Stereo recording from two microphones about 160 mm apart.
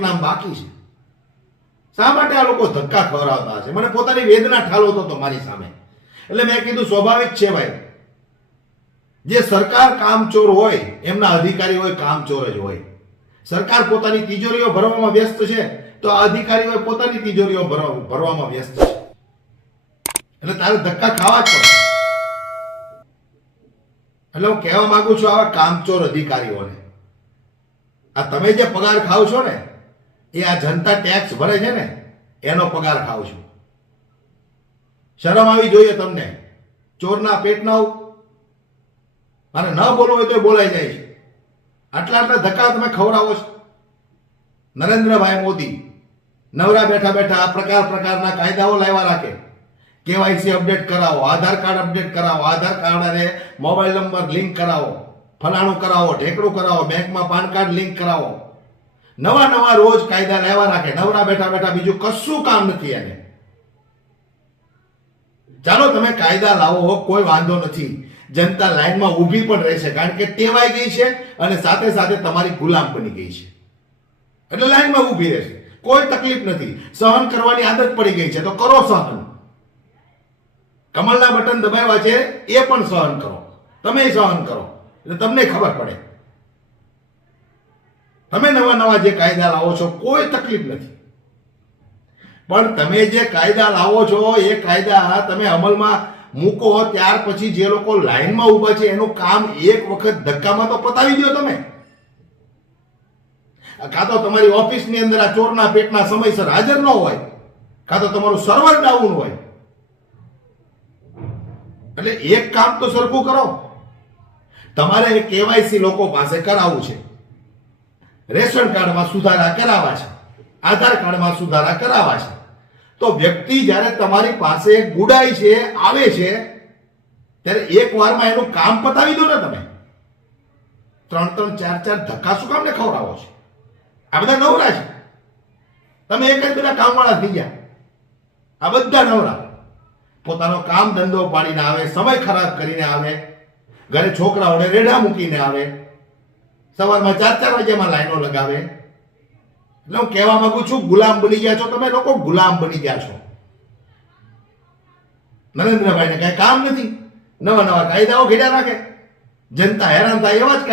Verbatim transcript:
નામ બાકી છે. શા માટે આ લોકો ધક્કા ખવડાવતા હશે? મને પોતાની વેદના ઠાલવતો હતો મારી સામે. એટલે મેં કીધું સ્વાભાવિક છે ભાઈ, જે સરકાર કામચોર હોય એમના અધિકારી હોય કામચોર જ હોય. સરકાર પોતાની તિજોરીઓ ભરવામાં વ્યસ્ત છે તો આ અધિકારીઓ પોતાની તિજોરીઓ ભરવામાં વ્યસ્ત છે. એટલે તારે ધક્કા ખાવા જ પડે. એટલે હું કહેવા માંગુ છું આવા કામચોર અધિકારીઓને, આ તમે જે પગાર ખાવ છો ને એ આ જનતા ટેક્સ ભરે છે ને એનો પગાર ખાવ છો. શરમ આવી જોઈએ તમને. ચોરના પેટના અને ન બોલવું હોય તો બોલાઈ જાય છે. આટલા આટલા ધક્કા તમે ખવડાવો છો. નરેન્દ્રભાઈ મોદી નવરા બેઠા બેઠા આ પ્રકાર પ્રકારના કાયદાઓ લાવ્યા રાખે. કેવાયસી અપડેટ કરાવો, આધાર કાર્ડ અપડેટ કરાવો, આધાર કાર્ડ અને મોબાઈલ નંબર લિંક કરાવો, ફલાણું કરાવો, ઢેકડું કરાવો, બેંકમાં પાન કાર્ડ લિંક કરાવો. નવા નવા રોજ કાયદા લાવ્યા રાખે. નવરા બેઠા બેઠા બીજું કશું કામ નથી એને. ચાલો તમે કાયદા લાવો, કોઈ વાંધો નથી. જનતા લાઈનમાં ઊભી પણ રહેશે કારણ કે ટેવાઈ ગઈ છે અને સાથે સાથે તમારી ગુલામ બની ગઈ છે એટલે લાઈનમાં ઊભી રહેશે. કોઈ તકલીફ નથી. સહન કરવાની આદત પડી ગઈ છે તો કરો સહન. કમળના બટન દબાવ્યા છે એ પણ સહન કરો. તમે સહન કરો એટલે તમને ખબર પડે. તમે નવા નવા જે કાયદા લાવો છો કોઈ તકલીફ નથી, પણ તમે જે કાયદા લાવો છો એ કાયદા તમે અમલમાં મૂકો ત્યાર પછી જે લોકો લાઈનમાં ઊભા છે એનું કામ એક વખત ધક્કામાં તો પતાવી દો તમે. કાં તો તમારી ઓફિસની અંદર આ ચોરના પેટના સમયસર હાજર ન હોય, કાં તો તમારું સર્વર ડાઉન હોય. એટલે એક કામ તો સરખું કરો. તમારે કેવાયસી લોકો પાસે કરાવવું છે, રેશન કાર્ડમાં સુધારા કરાવવા છે, આધાર કાર્ડમાં સુધારા કરાવવા છે. તો વ્યક્તિ જ્યારે તમારી પાસે ગુડાઈ છે આવે છે ત્યારે એક વારમાં એનું કામ પતાવી દો ને તમે. ત્રણ ત્રણ ચાર ચાર ધક્કા શું કામને ખવડાવો છો? આ બધા નવરા છે. તમે એક જ બધા કામવાળા થઈ ગયા. આ બધા નવરા પોતાનો કામ ધંધો પાડીને આવે, સમય ખરાબ કરીને આવે, ઘરે છોકરાઓને રેઢા મૂકીને આવે, સવારમાં ચાર ચાર વાગ્યામાં લાઈનો લગાવે. એટલે હું કહેવા માંગુ છું ગુલામ બની ગયા છો તમે લોકો. ગુલામ બની ગયા છો. નરેન્દ્રભાઈને કઈ કામ નથી. નવા નવા કાયદાઓ ઘડ્યા રાખે. જનતા હેરાન થાય એવા જ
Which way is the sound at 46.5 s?
45° left (ahead or behind).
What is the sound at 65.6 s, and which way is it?
A man's voice, 45° left (ahead or behind).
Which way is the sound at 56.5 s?
40° left (ahead or behind).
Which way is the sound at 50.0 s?
40° left (ahead or behind).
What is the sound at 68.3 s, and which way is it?
A man's voice, 40° left (ahead or behind).